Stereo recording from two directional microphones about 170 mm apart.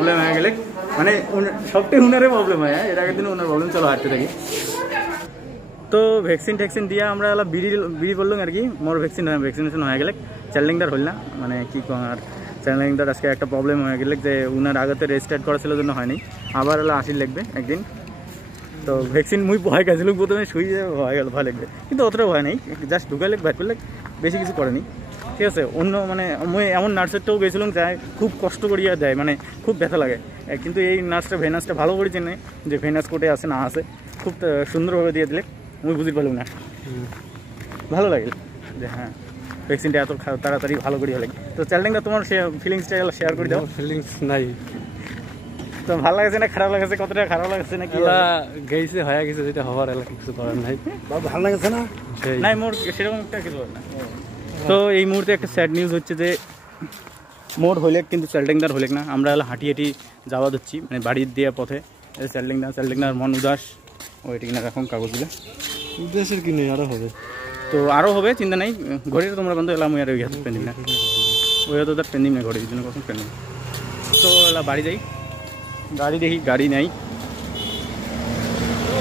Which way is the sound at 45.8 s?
15° right (ahead or behind).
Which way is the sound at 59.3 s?
Centre (ahead or behind).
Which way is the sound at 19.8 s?
10° right (ahead or behind).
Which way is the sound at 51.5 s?
Centre (ahead or behind).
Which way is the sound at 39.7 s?
10° right (ahead or behind).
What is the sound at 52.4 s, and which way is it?
Speech, 10° right (ahead or behind).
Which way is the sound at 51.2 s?
10° right (ahead or behind).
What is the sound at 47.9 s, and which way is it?
Speech, 15° left (ahead or behind).